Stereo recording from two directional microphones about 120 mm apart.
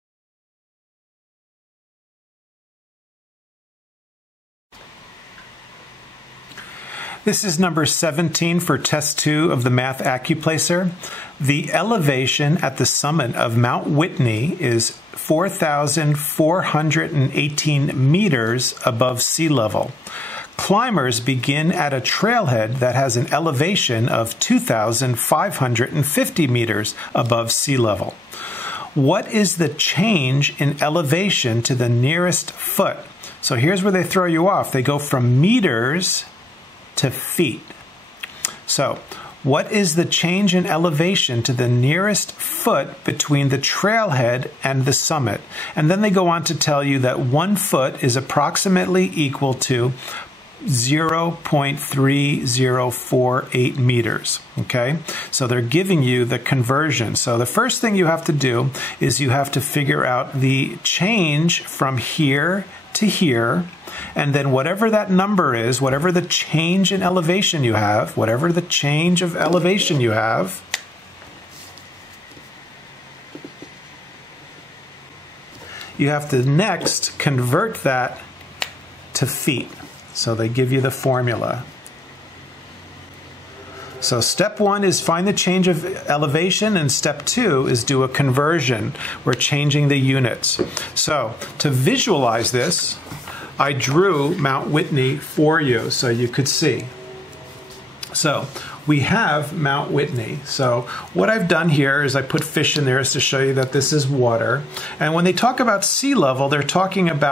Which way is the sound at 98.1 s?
10° left (ahead or behind).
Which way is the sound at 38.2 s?
15° left (ahead or behind).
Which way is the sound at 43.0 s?
15° left (ahead or behind).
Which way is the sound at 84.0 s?
25° left (ahead or behind).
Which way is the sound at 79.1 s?
25° left (ahead or behind).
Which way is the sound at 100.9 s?
5° left (ahead or behind).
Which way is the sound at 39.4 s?
15° left (ahead or behind).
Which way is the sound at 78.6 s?
5° left (ahead or behind).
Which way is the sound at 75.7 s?
25° left (ahead or behind).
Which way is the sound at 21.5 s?
15° left (ahead or behind).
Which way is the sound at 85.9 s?
25° left (ahead or behind).